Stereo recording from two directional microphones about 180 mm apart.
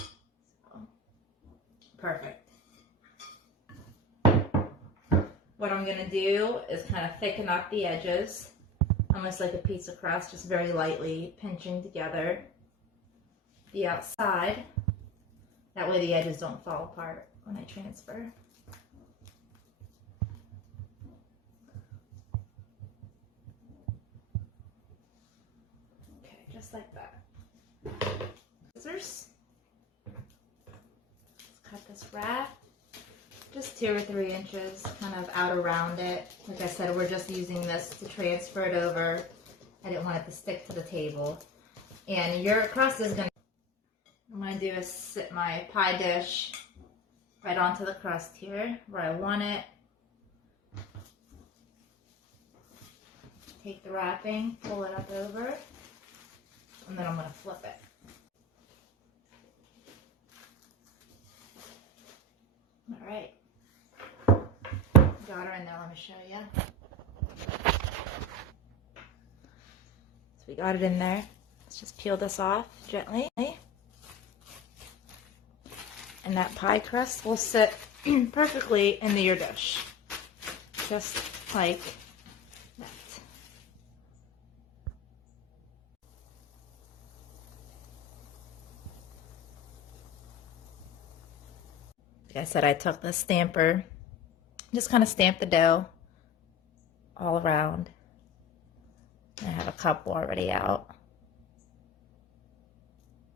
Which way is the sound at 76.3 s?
20° left (ahead or behind).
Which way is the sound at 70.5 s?
20° left (ahead or behind).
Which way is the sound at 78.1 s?
35° left (ahead or behind).